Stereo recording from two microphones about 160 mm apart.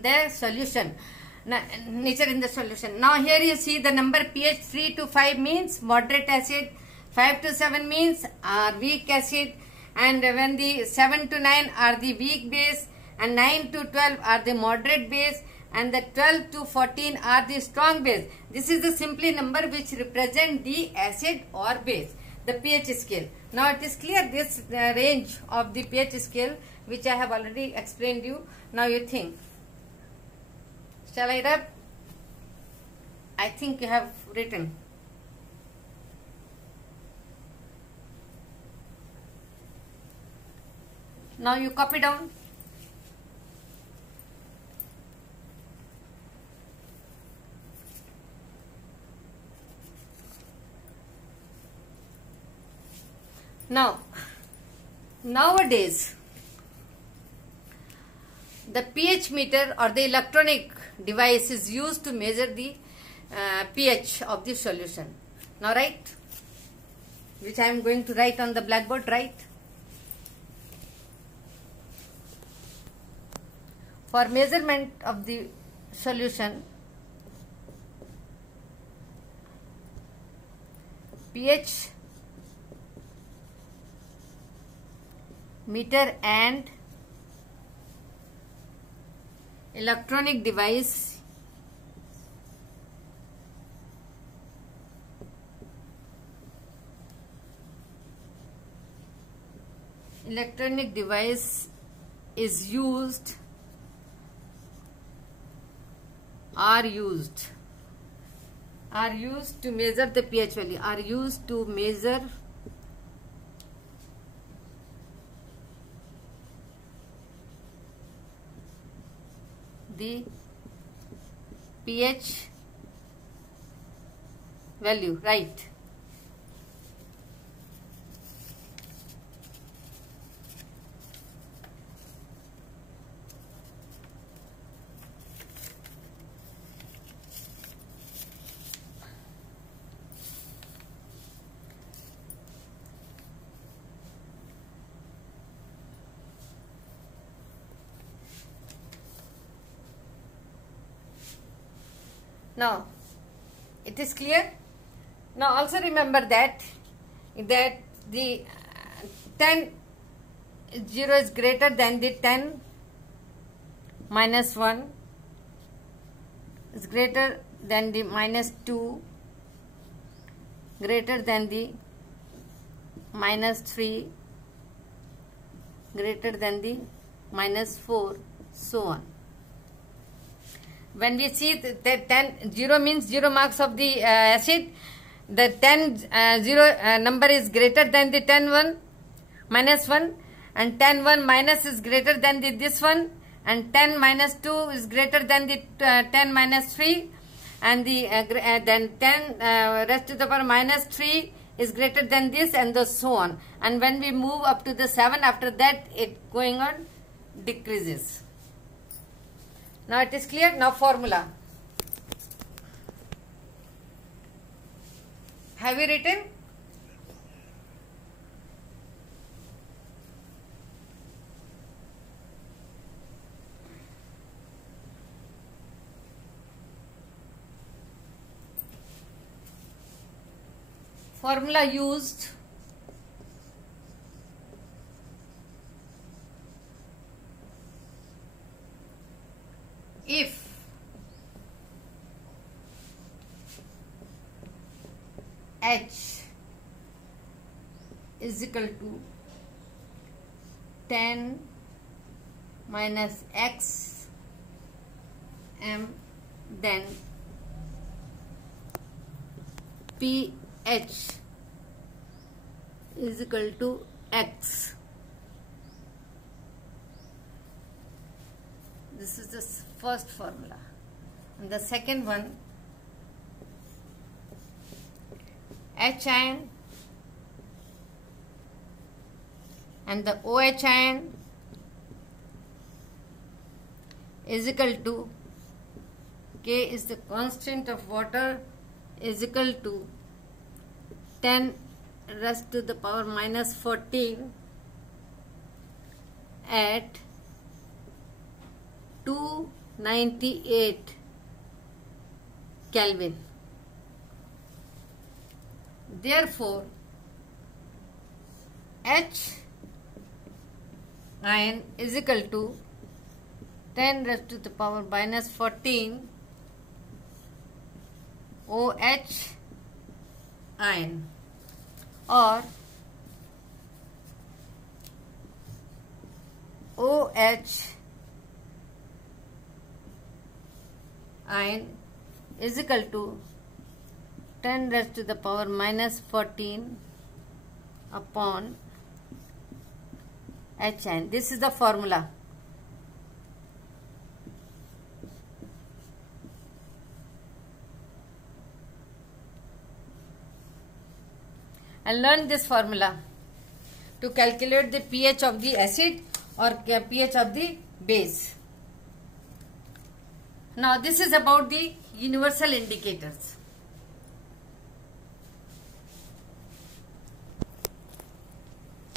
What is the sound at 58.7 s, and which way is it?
A woman's voice, centre (ahead or behind).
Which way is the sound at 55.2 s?
15° left (ahead or behind).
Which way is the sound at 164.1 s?
10° left (ahead or behind).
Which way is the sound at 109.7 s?
5° right (ahead or behind).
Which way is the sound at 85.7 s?
15° left (ahead or behind).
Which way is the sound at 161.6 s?
15° left (ahead or behind).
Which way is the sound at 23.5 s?
10° left (ahead or behind).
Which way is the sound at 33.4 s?
5° left (ahead or behind).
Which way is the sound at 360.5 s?
25° left (ahead or behind).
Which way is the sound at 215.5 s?
10° left (ahead or behind).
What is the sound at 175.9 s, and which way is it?
A woman's voice, 15° left (ahead or behind).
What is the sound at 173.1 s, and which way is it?
A woman's voice, 15° left (ahead or behind).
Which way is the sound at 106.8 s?
25° right (ahead or behind).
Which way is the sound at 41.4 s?
5° left (ahead or behind).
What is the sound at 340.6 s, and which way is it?
A woman's voice, 15° right (ahead or behind).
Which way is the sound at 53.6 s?
15° left (ahead or behind).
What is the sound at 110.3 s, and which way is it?
A woman's voice, 15° left (ahead or behind).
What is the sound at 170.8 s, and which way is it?
A woman's voice, 15° left (ahead or behind).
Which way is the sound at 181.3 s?
10° left (ahead or behind).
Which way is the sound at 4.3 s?
10° left (ahead or behind).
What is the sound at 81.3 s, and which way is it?
A woman's voice, 15° left (ahead or behind).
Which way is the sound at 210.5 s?
10° right (ahead or behind).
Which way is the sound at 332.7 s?
10° right (ahead or behind).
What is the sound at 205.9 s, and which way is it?
A woman's voice, 5° left (ahead or behind).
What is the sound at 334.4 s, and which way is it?
A woman's voice, 15° right (ahead or behind).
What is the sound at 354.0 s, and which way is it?
A woman's voice, 35° left (ahead or behind).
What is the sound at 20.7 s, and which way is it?
A woman's voice, centre (ahead or behind).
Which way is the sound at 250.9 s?
15° left (ahead or behind).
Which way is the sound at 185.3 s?
5° left (ahead or behind).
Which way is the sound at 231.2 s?
Centre (ahead or behind).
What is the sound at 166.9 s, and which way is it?
A woman's voice, 15° left (ahead or behind).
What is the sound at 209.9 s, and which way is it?
A woman's voice, 10° left (ahead or behind).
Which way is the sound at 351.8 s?
10° left (ahead or behind).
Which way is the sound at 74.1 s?
15° left (ahead or behind).